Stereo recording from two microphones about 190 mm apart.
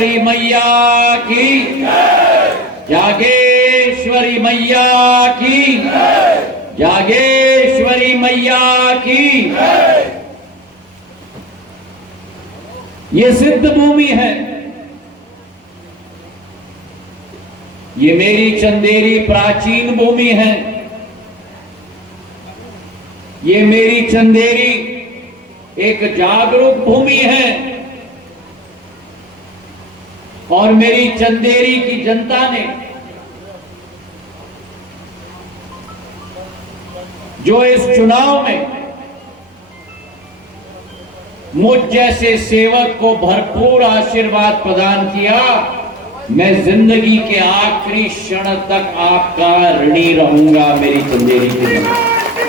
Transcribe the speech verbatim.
मैया की जागेश्वरी मैया की जागेश्वरी मैया की। ये सिद्ध भूमि है, ये मेरी चंदेरी प्राचीन भूमि है, ये मेरी चंदेरी एक जागरूक भूमि है और मेरी चंदेरी की जनता ने जो इस चुनाव में मुझ जैसे सेवक को भरपूर आशीर्वाद प्रदान किया, मैं जिंदगी के आखिरी क्षण तक आपका ऋणी रहूंगा मेरी चंदेरी की जनता।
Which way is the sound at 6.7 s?
45° right (ahead or behind).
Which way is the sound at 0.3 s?
45° right (ahead or behind).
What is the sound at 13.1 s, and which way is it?
Chant, 45° right (ahead or behind).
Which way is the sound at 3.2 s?
45° right (ahead or behind).